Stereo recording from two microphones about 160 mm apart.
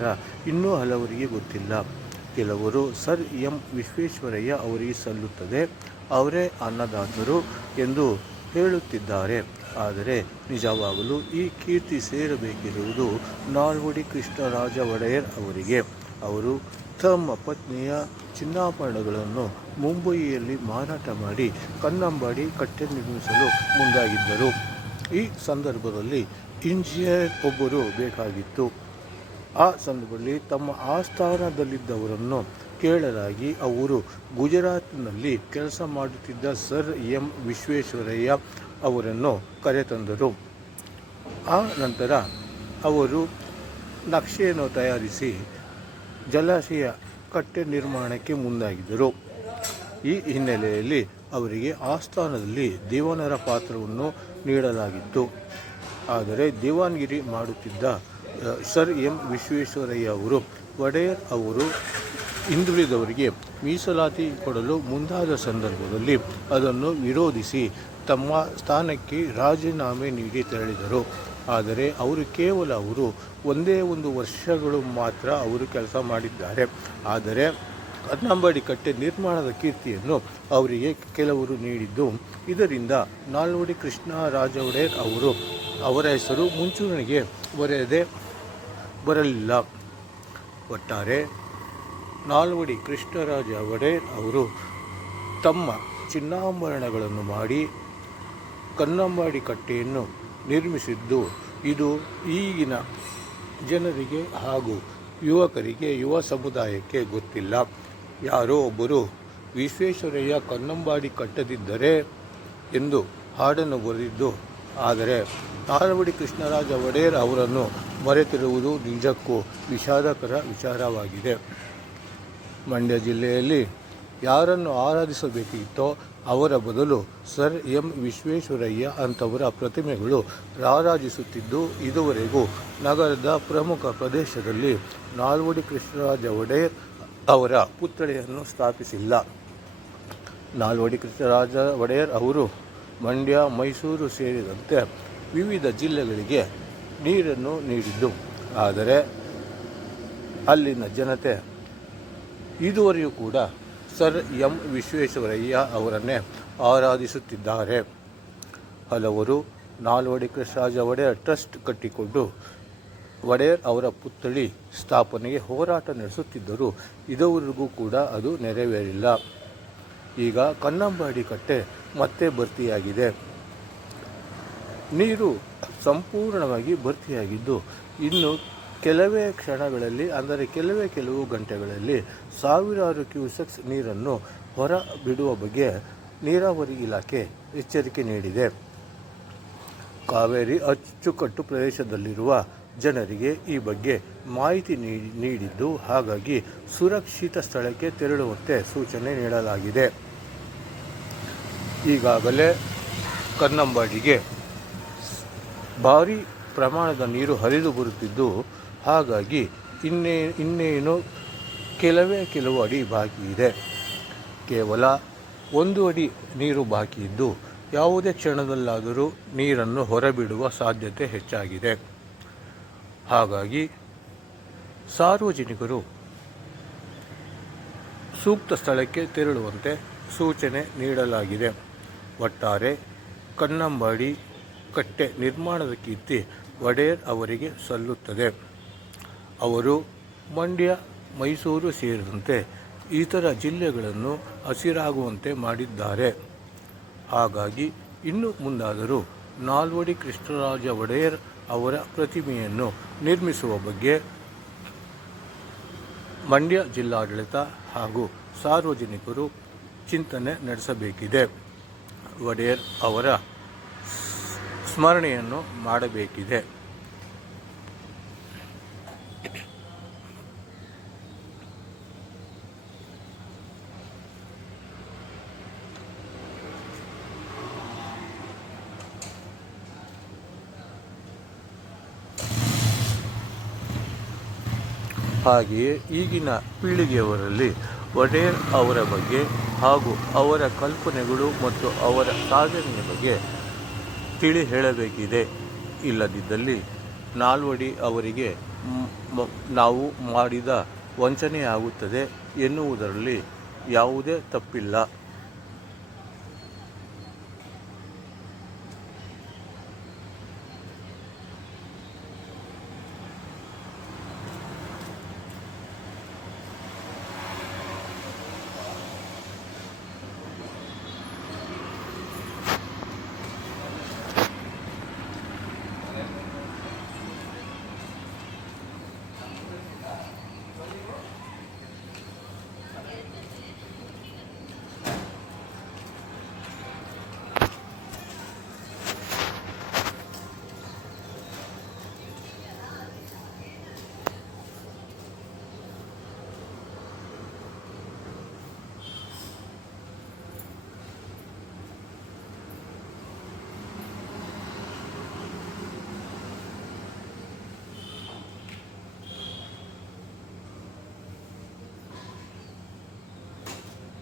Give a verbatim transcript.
ಇನ್ನೂ ಹಲವರಿಗೆ ಗೊತ್ತಿಲ್ಲ. ಕೆಲವರು ಸರ್ ಎಂ ವಿಶ್ವೇಶ್ವರಯ್ಯ ಅವರಿಗೆ ಸಲ್ಲುತ್ತದೆ, ಅವರೇ ಅನ್ನದಾತರು ಎಂದು ಹೇಳುತ್ತಿದ್ದಾರೆ. ಆದರೆ ನಿಜವಾಗಲೂ ಈ ಕೀರ್ತಿ ಸೇರಬೇಕಿರುವುದು ನಾಲ್ವಡಿ ಕೃಷ್ಣರಾಜ ಒಡೆಯರ್ ಅವರಿಗೆ. ಅವರು ತಮ್ಮ ಪತ್ನಿಯ ಚಿನ್ನಾಭರಣಗಳನ್ನು ಮುಂಬಯಿಯಲ್ಲಿ ಮಾರಾಟ ಮಾಡಿ ಕನ್ನಂಬಾಡಿ ಕಟ್ಟೆ ನಿರ್ಮಿಸಲು ಮುಂದಾಗಿದ್ದರು. ಈ ಸಂದರ್ಭದಲ್ಲಿ ಇಂಜಿನಿಯರ್ ಒಬ್ಬರು ಬೇಕಾಗಿತ್ತು. ಆ ಸಂದರ್ಭದಲ್ಲಿ ತಮ್ಮ ಆಸ್ಥಾನದಲ್ಲಿದ್ದವರನ್ನು ಕೇಳಲಾಗಿ ಅವರು ಗುಜರಾತ್ನಲ್ಲಿ ಕೆಲಸ ಮಾಡುತ್ತಿದ್ದ ಸರ್ ಎಂ ವಿಶ್ವೇಶ್ವರಯ್ಯ ಅವರನ್ನು ಕರೆತಂದರು. ಆ ನಂತರ ಅವರು ನಕ್ಷೆಯನ್ನು ತಯಾರಿಸಿ ಜಲಾಶಯ ಕಟ್ಟೆ ನಿರ್ಮಾಣಕ್ಕೆ ಮುಂದಾಗಿದ್ದರು. ಈ ಹಿನ್ನೆಲೆಯಲ್ಲಿ ಅವರಿಗೆ ಆಸ್ಥಾನದಲ್ಲಿ ದಿವಾನರ ಪಾತ್ರವನ್ನು ನೀಡಲಾಗಿತ್ತು. ಆದರೆ ದಿವಾನ್ಗಿರಿ ಮಾಡುತ್ತಿದ್ದ ಸರ್ ಎಂ ವಿಶ್ವೇಶ್ವರಯ್ಯ ಅವರು ಒಡೆಯರ್ ಅವರು ಹಿಂದುಳಿದವರಿಗೆ ಮೀಸಲಾತಿ ಕೊಡಲು ಮುಂದಾದ ಸಂದರ್ಭದಲ್ಲಿ ಅದನ್ನು ವಿರೋಧಿಸಿ ತಮ್ಮ ಸ್ಥಾನಕ್ಕೆ ರಾಜೀನಾಮೆ ನೀಡಿ ತೆರಳಿದರು. ಆದರೆ ಅವರು ಕೇವಲ ಅವರು ಒಂದೇ ಒಂದು ವರ್ಷಗಳು ಮಾತ್ರ ಅವರು ಕೆಲಸ ಮಾಡಿದ್ದಾರೆ. ಆದರೆ ಕನ್ನಂಬಾಡಿ ಕಟ್ಟೆ ನಿರ್ಮಾಣದ ಕೀರ್ತಿಯನ್ನು ಅವರಿಗೆ ಕೆಲವರು ನೀಡಿದ್ದು, ಇದರಿಂದ ನಾಲ್ವಡಿ ಕೃಷ್ಣರಾಜ ಒಡೆಯರ್ ಅವರು ಅವರ ಹೆಸರು ಮುಂಚೂಣಿಗೆ ಬರೆಯದೆ ಬರಲಿಲ್ಲ. ಒಟ್ಟಾರೆ ನಾಲ್ವಡಿ ಕೃಷ್ಣರಾಜ ಒಡೆಯರ್ ಅವರು ತಮ್ಮ ಚಿನ್ನಾಭರಣಗಳನ್ನು ಮಾಡಿ ಕನ್ನಂಬಾಡಿ ಕಟ್ಟೆಯನ್ನು ನಿರ್ಮಿಸಿದ್ದು ಇದು ಈಗಿನ ಜನರಿಗೆ ಹಾಗೂ ಯುವಕರಿಗೆ ಯುವ ಸಮುದಾಯಕ್ಕೆ ಗೊತ್ತಿಲ್ಲ. ಯಾರೋ ಒಬ್ಬರು ವಿಶ್ವೇಶ್ವರಯ್ಯ ಕನ್ನಂಬಾಡಿ ಕಟ್ಟದಿದ್ದರೆ ಎಂದು ಹಾಡನ್ನು ಬರೆದಿದ್ದು, ಆದರೆ ನಾಲ್ವಡಿ ಕೃಷ್ಣರಾಜ ಒಡೆಯರ್ ಅವರನ್ನು ಮರೆತಿರುವುದು ನಿಜಕ್ಕೂ ವಿಷಾದಕರ ವಿಚಾರವಾಗಿದೆ. ಮಂಡ್ಯ ಜಿಲ್ಲೆಯಲ್ಲಿ ಯಾರನ್ನು ಆರಾಧಿಸಬೇಕಿತ್ತೋ ಅವರ ಬದಲು ಸರ್ ಎಂ ವಿಶ್ವೇಶ್ವರಯ್ಯ ಅಂತವರ ಪ್ರತಿಮೆಗಳು ರಾರಾಜಿಸುತ್ತಿದ್ದು, ಇದುವರೆಗೂ ನಗರದ ಪ್ರಮುಖ ಪ್ರದೇಶದಲ್ಲಿ ನಾಲ್ವಡಿ ಕೃಷ್ಣರಾಜ ಒಡೆಯರ್ ಅವರ ಪುತ್ಥಳಿಯನ್ನು ಸ್ಥಾಪಿಸಿಲ್ಲ. ನಾಲ್ವಡಿ ಕೃಷ್ಣರಾಜ ಒಡೆಯರ್ ಅವರು ಮಂಡ್ಯ, ಮೈಸೂರು ಸೇರಿದಂತೆ ವಿವಿಧ ಜಿಲ್ಲೆಗಳಿಗೆ ನೀರನ್ನು ನೀಡಿದ್ದು, ಆದರೆ ಅಲ್ಲಿನ ಜನತೆ ಇದುವರೆಗೂ ಕೂಡ ಸರ್ ಎಂ ವಿಶ್ವೇಶ್ವರಯ್ಯ ಅವರನ್ನೇ ಆರಾಧಿಸುತ್ತಿದ್ದಾರೆ. ಹಲವರು ನಾಲ್ವಡಿ ಕೃಷ್ಣರಾಜ ಒಡೆಯರ್ ಟ್ರಸ್ಟ್ ಕಟ್ಟಿಕೊಂಡು ಒಡೆಯರ್ ಅವರ ಪುತ್ಥಳಿ ಸ್ಥಾಪನೆಗೆ ಹೋರಾಟ ನಡೆಸುತ್ತಿದ್ದರೂ ಇದುವರೆಗೂ ಕೂಡ ಅದು ನೆರವೇರಿಲ್ಲ. ಈಗ ಕನ್ನಂಬಾಡಿ ಕಟ್ಟೆ ಮತ್ತೆ ಭರ್ತಿಯಾಗಿದೆ. ನೀರು ಸಂಪೂರ್ಣವಾಗಿ ಭರ್ತಿಯಾಗಿದ್ದು ಇನ್ನು ಕೆಲವೇ ಕ್ಷಣಗಳಲ್ಲಿ, ಅಂದರೆ ಕೆಲವೇ ಕೆಲವು ಗಂಟೆಗಳಲ್ಲಿ ಸಾವಿರಾರು ಕ್ಯೂಸೆಕ್ಸ್ ನೀರನ್ನು ಹೊರ ಬಿಡುವ ಬಗ್ಗೆ ನೀರಾವರಿ ಇಲಾಖೆ ಎಚ್ಚರಿಕೆ ನೀಡಿದೆ. ಕಾವೇರಿ ಅಚ್ಚುಕಟ್ಟು ಪ್ರದೇಶದಲ್ಲಿರುವ ಜನರಿಗೆ ಈ ಬಗ್ಗೆ ಮಾಹಿತಿ ನೀಡಿದ್ದು, ಹಾಗಾಗಿ ಸುರಕ್ಷಿತ ಸ್ಥಳಕ್ಕೆ ತೆರಳುವಂತೆ ಸೂಚನೆ ನೀಡಲಾಗಿದೆ. ಈಗಾಗಲೇ ಕನ್ನಂಬಾಡಿಗೆ ಭಾರೀ ಪ್ರಮಾಣದ ನೀರು ಹರಿದು ಬರುತ್ತಿದ್ದು, ಹಾಗಾಗಿ ಇನ್ನೇ ಇನ್ನೇನು ಕೆಲವೇ ಕೆಲವು ಅಡಿ ಬಾಕಿ ಇದೆ. ಕೇವಲ ಒಂದು ಅಡಿ ನೀರು ಬಾಕಿ ಇದ್ದು, ಯಾವುದೇ ಕ್ಷಣದಲ್ಲಾದರೂ ನೀರನ್ನು ಹೊರಬಿಡುವ ಸಾಧ್ಯತೆ ಹೆಚ್ಚಾಗಿದೆ. ಹಾಗಾಗಿ ಸಾರ್ವಜನಿಕರು ಸೂಕ್ತ ಸ್ಥಳಕ್ಕೆ ತೆರಳುವಂತೆ ಸೂಚನೆ ನೀಡಲಾಗಿದೆ. ಒಟ್ಟಾರೆ ಕನ್ನಂಬಾಡಿ ಕಟ್ಟೆ ನಿರ್ಮಾಣದ ಕೀರ್ತಿ ಒಡೆಯರ್ ಅವರಿಗೆ ಸಲ್ಲುತ್ತದೆ. ಅವರು ಮಂಡ್ಯ, ಮೈಸೂರು ಸೇರಿದಂತೆ ಇತರ ಜಿಲ್ಲೆಗಳನ್ನು ಹಸಿರಾಗುವಂತೆ ಮಾಡಿದ್ದಾರೆ. ಹಾಗಾಗಿ ಇನ್ನು ಮುಂದಾದರೂ ನಾಲ್ವಡಿ ಕೃಷ್ಣರಾಜ ಒಡೆಯರ್ ಅವರ ಪ್ರತಿಮೆಯನ್ನು ನಿರ್ಮಿಸುವ ಬಗ್ಗೆ ಮಂಡ್ಯ ಜಿಲ್ಲಾಡಳಿತ ಹಾಗೂ ಸಾರ್ವಜನಿಕರು ಚಿಂತನೆ ನಡೆಸಬೇಕಿದೆ. ಒಡೆಯರ್ ಅವರ ಸ್ಮರಣೆಯನ್ನು ಮಾಡಬೇಕಿದೆ. ಹಾಗೆಯೇ ಈಗಿನ ಪೀಳಿಗೆಯವರಲ್ಲಿ ಒಡೆಯರ್ ಅವರ ಬಗ್ಗೆ ಹಾಗೂ ಅವರ ಕಲ್ಪನೆಗಳು ಮತ್ತು ಅವರ ಸಾಧನೆಯ ಬಗ್ಗೆ ತಿಳಿ ಹೇಳಬೇಕಿದೆ. ಇಲ್ಲದಿದ್ದಲ್ಲಿ ನಾಲ್ವಡಿ ಅವರಿಗೆ ನಾವು ಮಾಡಿದ ವಂಚನೆಯಾಗುತ್ತದೆ ಎನ್ನುವುದರಲ್ಲಿ ಯಾವುದೇ ತಪ್ಪಿಲ್ಲ.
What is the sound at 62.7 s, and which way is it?
Speech, 5° right (ahead or behind).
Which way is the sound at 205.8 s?
10° right (ahead or behind).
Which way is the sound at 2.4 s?
5° right (ahead or behind).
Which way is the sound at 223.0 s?
5° right (ahead or behind).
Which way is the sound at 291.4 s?
10° right (ahead or behind).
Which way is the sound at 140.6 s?
10° right (ahead or behind).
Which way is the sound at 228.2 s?
10° right (ahead or behind).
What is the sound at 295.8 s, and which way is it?
Speech, 10° right (ahead or behind).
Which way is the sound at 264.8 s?
15° right (ahead or behind).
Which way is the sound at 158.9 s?
10° right (ahead or behind).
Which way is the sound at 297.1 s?
5° right (ahead or behind).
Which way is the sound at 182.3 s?
10° right (ahead or behind).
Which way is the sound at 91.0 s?
5° right (ahead or behind).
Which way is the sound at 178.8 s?
10° right (ahead or behind).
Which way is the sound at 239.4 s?
10° right (ahead or behind).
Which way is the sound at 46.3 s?
10° right (ahead or behind).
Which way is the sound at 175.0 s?
15° right (ahead or behind).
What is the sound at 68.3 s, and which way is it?
Speech, 5° right (ahead or behind).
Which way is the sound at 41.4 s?
10° right (ahead or behind).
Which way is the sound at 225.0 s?
10° right (ahead or behind).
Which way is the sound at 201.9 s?
10° right (ahead or behind).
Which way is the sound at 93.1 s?
10° right (ahead or behind).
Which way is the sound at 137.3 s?
Centre (ahead or behind).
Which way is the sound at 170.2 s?
10° right (ahead or behind).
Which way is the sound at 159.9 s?
10° right (ahead or behind).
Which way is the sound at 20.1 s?
Centre (ahead or behind).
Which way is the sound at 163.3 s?
10° right (ahead or behind).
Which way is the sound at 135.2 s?
10° right (ahead or behind).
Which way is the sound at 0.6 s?
10° right (ahead or behind).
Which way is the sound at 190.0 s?
15° right (ahead or behind).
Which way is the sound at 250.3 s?
10° right (ahead or behind).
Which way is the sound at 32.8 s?
5° right (ahead or behind).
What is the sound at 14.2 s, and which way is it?
A man's voice, 5° right (ahead or behind).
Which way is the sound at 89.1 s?
10° right (ahead or behind).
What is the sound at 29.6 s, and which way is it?
Speech, 10° right (ahead or behind).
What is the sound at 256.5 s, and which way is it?
Speech, 10° right (ahead or behind).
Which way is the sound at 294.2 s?
15° right (ahead or behind).